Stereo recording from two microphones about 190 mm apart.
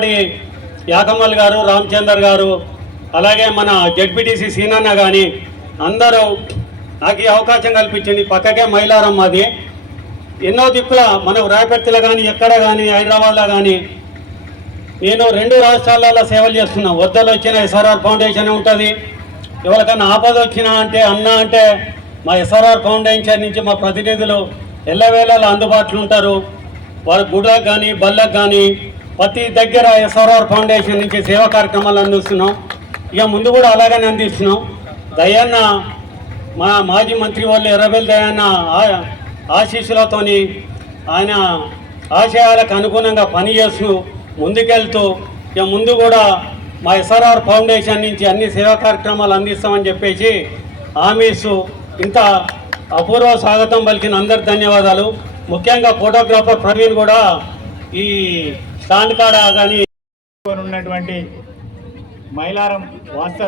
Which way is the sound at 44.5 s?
50° left (ahead or behind).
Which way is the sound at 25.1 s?
35° left (ahead or behind).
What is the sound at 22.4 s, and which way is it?
A man's voice, 30° left (ahead or behind).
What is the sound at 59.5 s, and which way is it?
Speech, 45° left (ahead or behind).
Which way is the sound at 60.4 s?
40° left (ahead or behind).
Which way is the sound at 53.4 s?
45° left (ahead or behind).